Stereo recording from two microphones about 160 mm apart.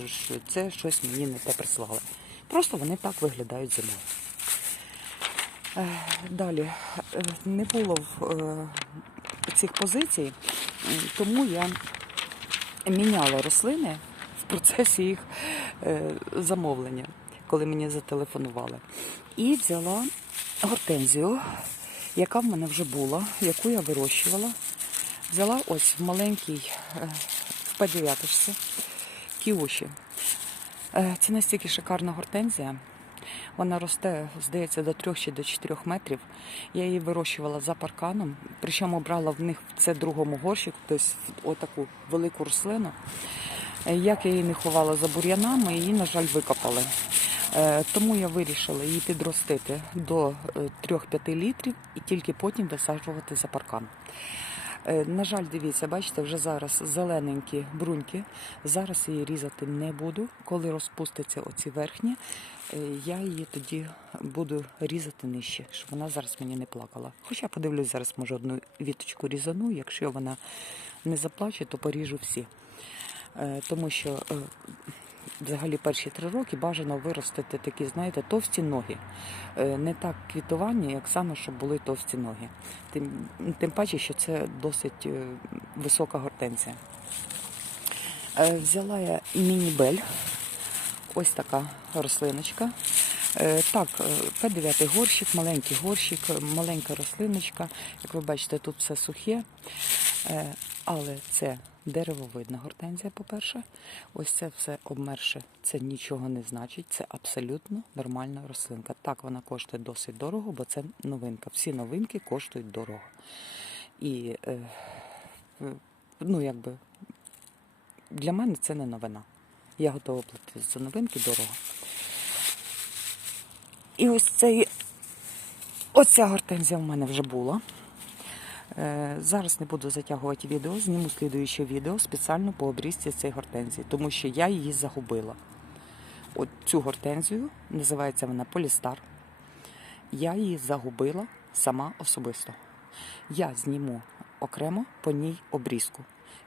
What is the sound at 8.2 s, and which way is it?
Speech, 20° right (ahead or behind).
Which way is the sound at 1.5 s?
20° right (ahead or behind).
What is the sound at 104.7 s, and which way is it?
Speech, 5° right (ahead or behind).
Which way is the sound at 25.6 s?
5° right (ahead or behind).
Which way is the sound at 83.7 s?
Centre (ahead or behind).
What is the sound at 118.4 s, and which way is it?
Speech, 5° right (ahead or behind).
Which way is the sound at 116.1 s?
Centre (ahead or behind).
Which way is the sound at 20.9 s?
10° right (ahead or behind).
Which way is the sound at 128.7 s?
5° right (ahead or behind).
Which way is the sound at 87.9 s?
35° right (ahead or behind).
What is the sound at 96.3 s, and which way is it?
Speech, 20° right (ahead or behind).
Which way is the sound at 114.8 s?
30° right (ahead or behind).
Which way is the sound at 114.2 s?
5° right (ahead or behind).